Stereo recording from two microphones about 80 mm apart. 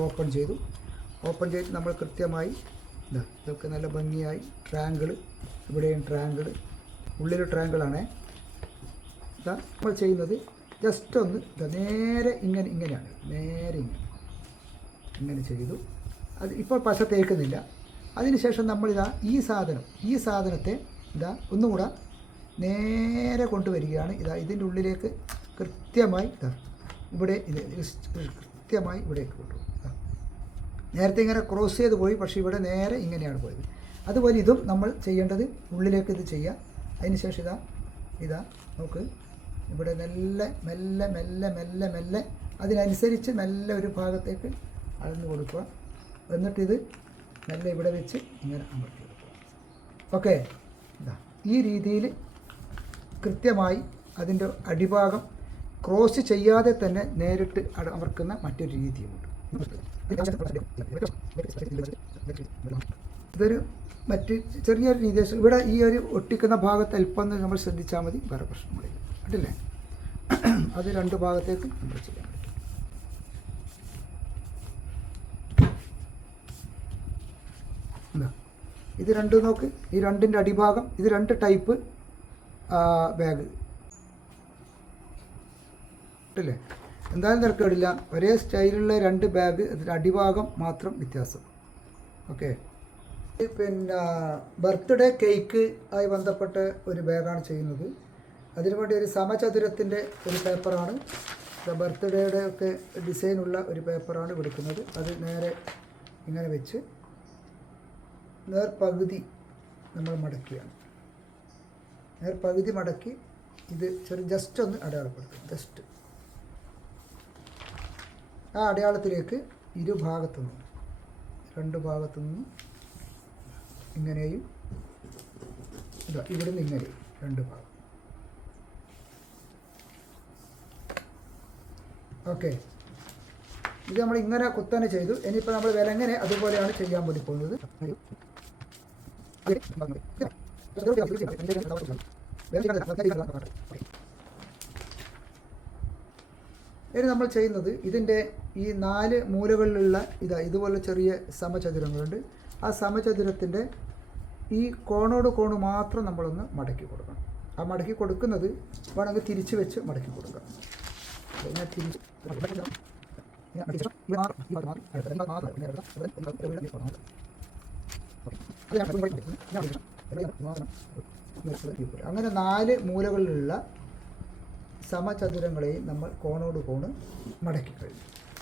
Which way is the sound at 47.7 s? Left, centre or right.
Right.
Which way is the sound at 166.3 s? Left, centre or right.
Centre.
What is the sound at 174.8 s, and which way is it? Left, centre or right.
Speech, centre.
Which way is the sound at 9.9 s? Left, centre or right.
Right.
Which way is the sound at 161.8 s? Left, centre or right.
Left.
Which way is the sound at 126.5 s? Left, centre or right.
Centre.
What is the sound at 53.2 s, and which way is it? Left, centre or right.
Speech, centre.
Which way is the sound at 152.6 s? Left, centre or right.
Right.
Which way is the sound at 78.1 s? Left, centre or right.
Centre.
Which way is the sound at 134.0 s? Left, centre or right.
Centre.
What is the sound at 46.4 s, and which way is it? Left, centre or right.
Speech, right.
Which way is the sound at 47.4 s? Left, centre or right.
Centre.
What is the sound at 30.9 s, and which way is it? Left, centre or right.
Speech, centre.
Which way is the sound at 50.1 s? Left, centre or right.
Right.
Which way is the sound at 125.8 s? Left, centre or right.
Left.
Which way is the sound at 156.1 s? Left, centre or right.
Right.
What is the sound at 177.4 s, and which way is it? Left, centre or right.
Speech, centre.